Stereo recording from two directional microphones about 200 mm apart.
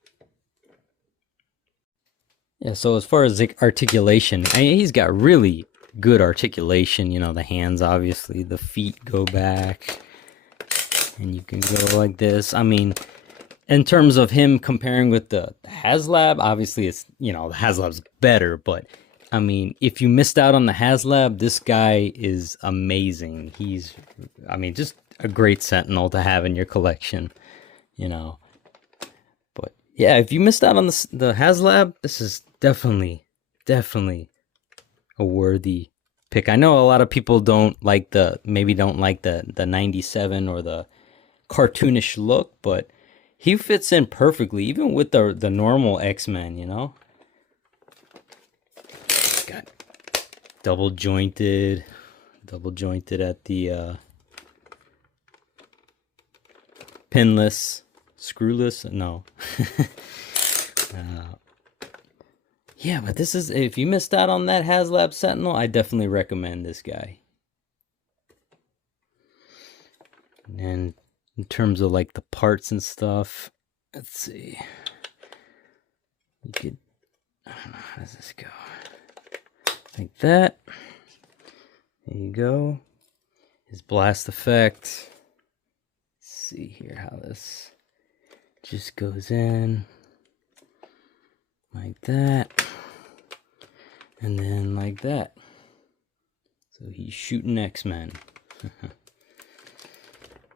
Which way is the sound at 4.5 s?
50° left (ahead or behind).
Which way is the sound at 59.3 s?
45° left (ahead or behind).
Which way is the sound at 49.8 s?
Centre (ahead or behind).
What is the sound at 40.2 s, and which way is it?
Speech, 25° left (ahead or behind).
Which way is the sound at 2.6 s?
25° left (ahead or behind).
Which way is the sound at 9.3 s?
50° left (ahead or behind).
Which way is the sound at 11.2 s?
45° left (ahead or behind).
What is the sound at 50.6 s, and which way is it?
Speech, 50° left (ahead or behind).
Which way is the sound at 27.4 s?
30° left (ahead or behind).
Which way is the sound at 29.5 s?
35° left (ahead or behind).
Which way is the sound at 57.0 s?
45° left (ahead or behind).